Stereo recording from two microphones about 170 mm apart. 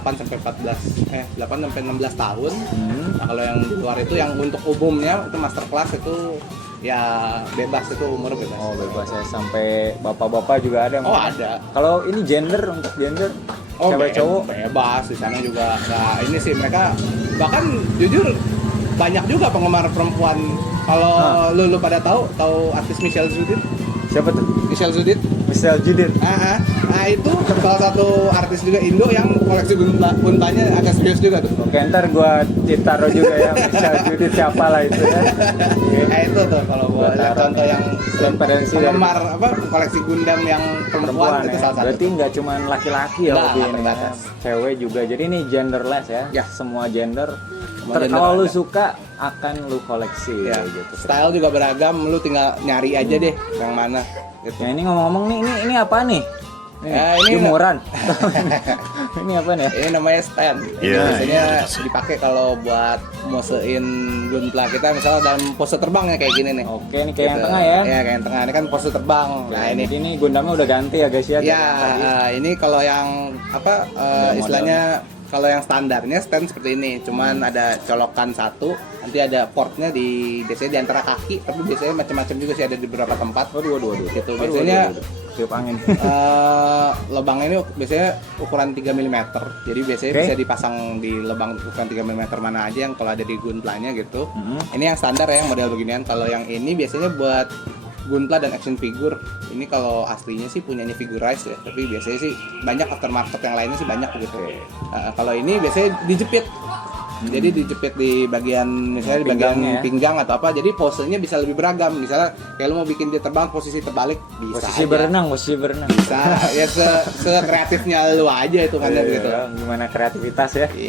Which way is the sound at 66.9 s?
25° left (ahead or behind).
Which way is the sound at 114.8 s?
20° left (ahead or behind).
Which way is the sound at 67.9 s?
55° right (ahead or behind).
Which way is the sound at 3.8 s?
40° right (ahead or behind).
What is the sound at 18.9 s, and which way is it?
Speech, 45° right (ahead or behind).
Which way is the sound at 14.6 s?
40° right (ahead or behind).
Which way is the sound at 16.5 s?
45° right (ahead or behind).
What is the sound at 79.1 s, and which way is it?
Speech, 35° right (ahead or behind).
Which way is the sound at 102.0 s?
50° right (ahead or behind).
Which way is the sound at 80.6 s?
45° right (ahead or behind).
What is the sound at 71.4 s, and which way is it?
Speech, 50° right (ahead or behind).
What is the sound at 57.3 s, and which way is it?
Speech, 45° right (ahead or behind).